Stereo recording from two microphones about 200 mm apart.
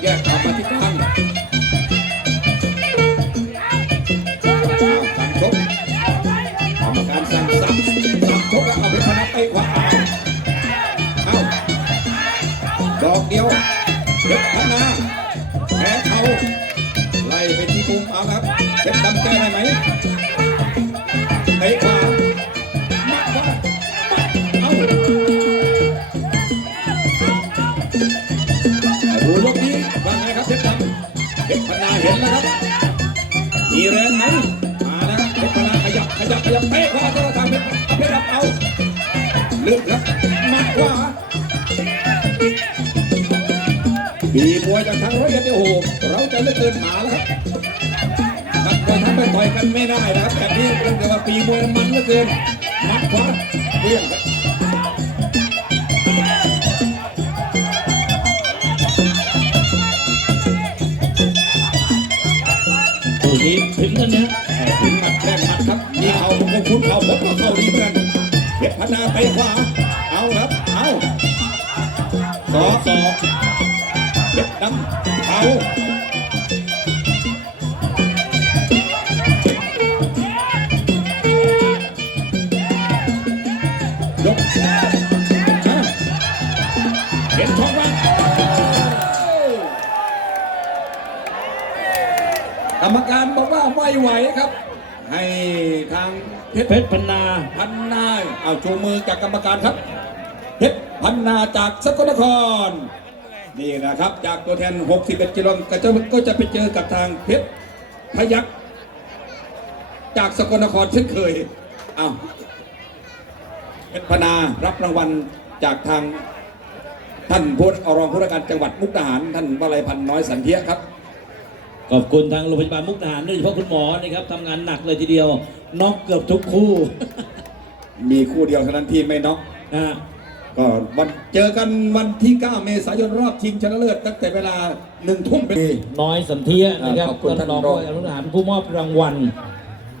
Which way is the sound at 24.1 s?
50° right (ahead or behind).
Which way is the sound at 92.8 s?
50° right (ahead or behind).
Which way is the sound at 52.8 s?
45° right (ahead or behind).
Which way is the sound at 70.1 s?
40° right (ahead or behind).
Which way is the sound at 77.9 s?
45° right (ahead or behind).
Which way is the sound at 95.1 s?
50° right (ahead or behind).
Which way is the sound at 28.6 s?
45° right (ahead or behind).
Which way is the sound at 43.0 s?
45° right (ahead or behind).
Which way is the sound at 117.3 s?
40° right (ahead or behind).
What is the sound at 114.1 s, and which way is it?
Speech, 40° right (ahead or behind).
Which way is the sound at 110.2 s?
50° right (ahead or behind).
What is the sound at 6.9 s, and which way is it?
Music, 50° right (ahead or behind).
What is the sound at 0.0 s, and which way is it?
Music, 50° right (ahead or behind).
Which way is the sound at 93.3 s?
50° right (ahead or behind).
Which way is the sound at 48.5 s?
50° right (ahead or behind).